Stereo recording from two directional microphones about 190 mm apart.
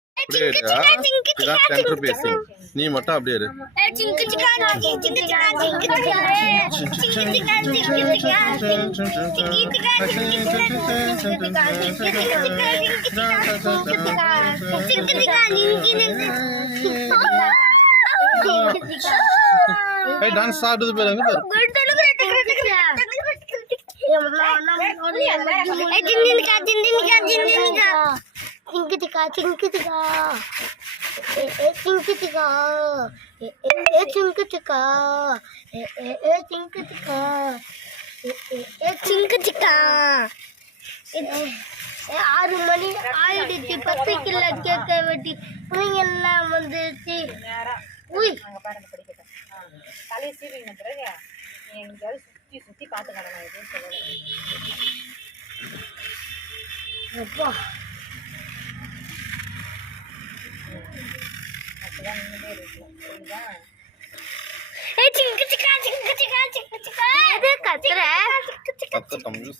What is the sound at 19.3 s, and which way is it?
Speech, 30° left (ahead or behind).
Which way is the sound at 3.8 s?
55° left (ahead or behind).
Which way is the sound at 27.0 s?
55° left (ahead or behind).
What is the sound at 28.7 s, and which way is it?
Speech, 35° right (ahead or behind).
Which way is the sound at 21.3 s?
65° left (ahead or behind).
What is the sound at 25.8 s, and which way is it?
Speech, 35° left (ahead or behind).